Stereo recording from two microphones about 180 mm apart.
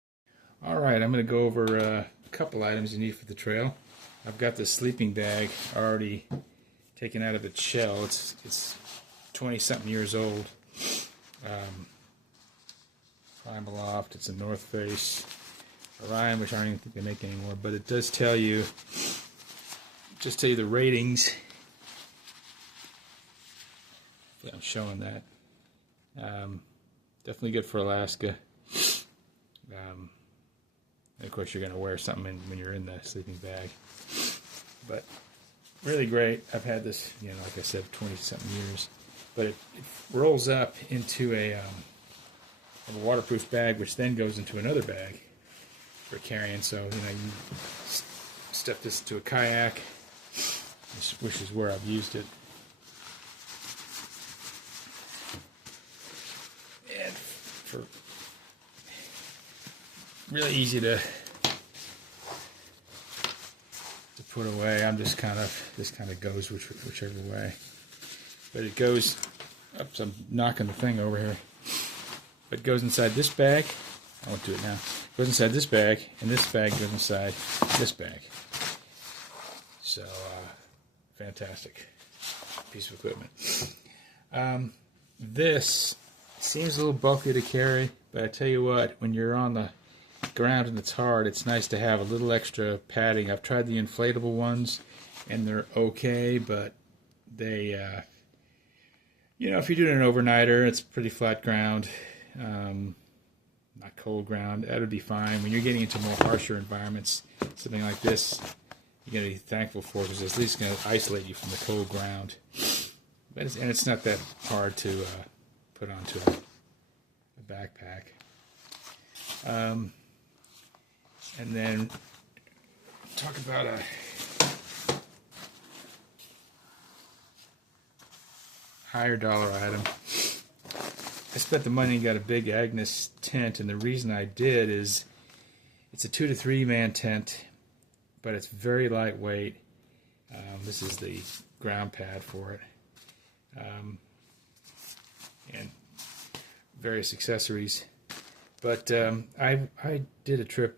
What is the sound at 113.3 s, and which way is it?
Rub, 40° right (ahead or behind).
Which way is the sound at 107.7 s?
40° right (ahead or behind).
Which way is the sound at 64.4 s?
55° right (ahead or behind).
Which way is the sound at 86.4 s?
20° right (ahead or behind).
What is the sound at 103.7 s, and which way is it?
Speech, 45° right (ahead or behind).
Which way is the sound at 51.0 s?
35° right (ahead or behind).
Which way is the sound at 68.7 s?
45° right (ahead or behind).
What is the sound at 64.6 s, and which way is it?
Speech, 60° right (ahead or behind).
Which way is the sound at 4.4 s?
50° right (ahead or behind).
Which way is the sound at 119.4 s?
50° right (ahead or behind).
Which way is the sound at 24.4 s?
35° right (ahead or behind).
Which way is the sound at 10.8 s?
40° right (ahead or behind).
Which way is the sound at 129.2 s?
55° right (ahead or behind).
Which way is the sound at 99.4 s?
55° right (ahead or behind).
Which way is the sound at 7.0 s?
45° right (ahead or behind).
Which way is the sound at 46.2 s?
55° right (ahead or behind).